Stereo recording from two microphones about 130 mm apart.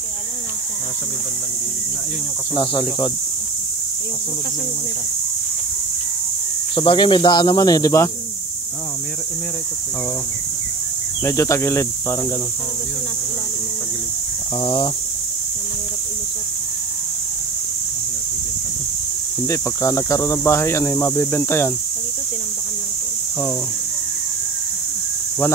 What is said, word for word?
Nasa may bandang gilid na. Ayun yung kasunod. Nasa likod. Yung kasunod nito. Sa bagay may daan naman eh, di ba? Oo, oh, may, may right of way. Oo. Medyo tagilid, parang gano'n. Oo, oh, yun. Tagilid. Ah. Na mahirap ilusot. Mahirap ibenta. Hindi, pagka nagkaroon ng bahay yan, eh, mabibenta yan. Pag ito, tinambakan lang to. Oo.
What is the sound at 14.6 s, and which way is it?
Speech, 35° left (ahead or behind).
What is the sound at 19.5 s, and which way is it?
Speech, 25° left (ahead or behind).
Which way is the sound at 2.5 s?
40° left (ahead or behind).